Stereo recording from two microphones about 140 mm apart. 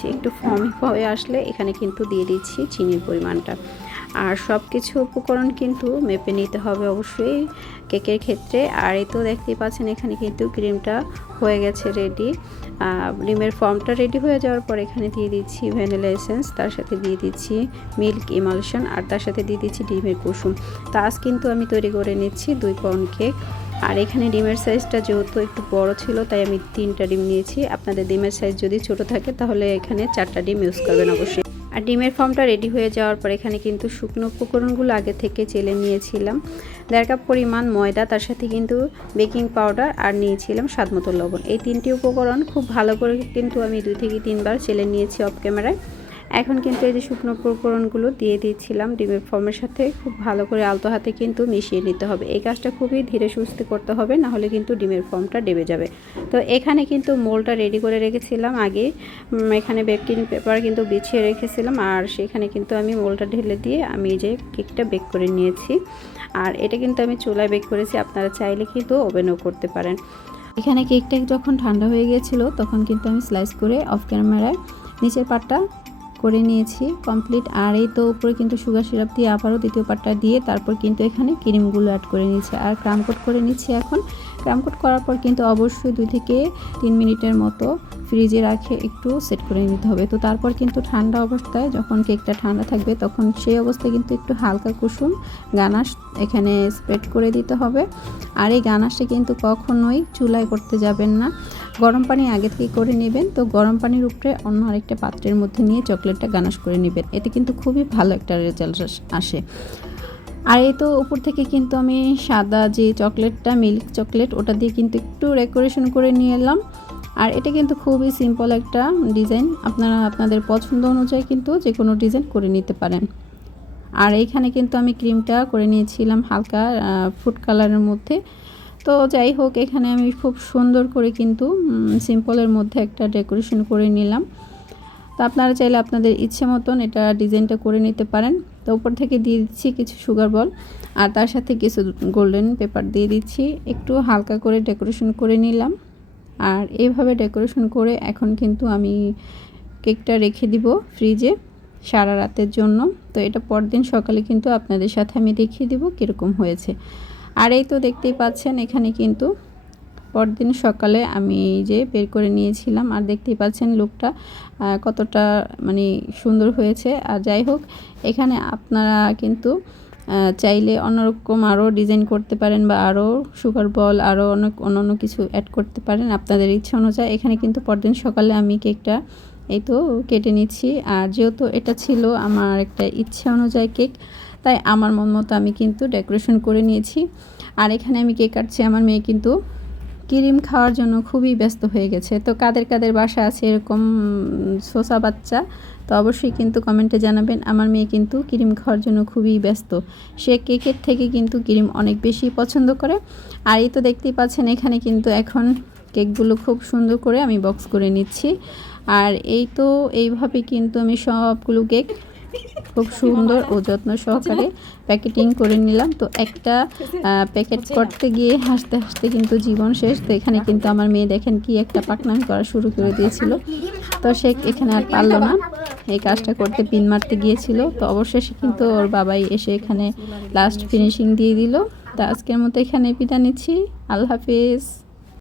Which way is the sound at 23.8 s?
5° left (ahead or behind).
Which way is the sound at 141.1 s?
25° left (ahead or behind).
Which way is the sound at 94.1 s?
25° left (ahead or behind).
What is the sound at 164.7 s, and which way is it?
Speech, 25° left (ahead or behind).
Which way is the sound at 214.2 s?
35° left (ahead or behind).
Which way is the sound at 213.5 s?
25° left (ahead or behind).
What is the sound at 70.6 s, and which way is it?
Speech, 25° left (ahead or behind).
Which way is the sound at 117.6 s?
25° left (ahead or behind).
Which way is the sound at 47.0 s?
Centre (ahead or behind).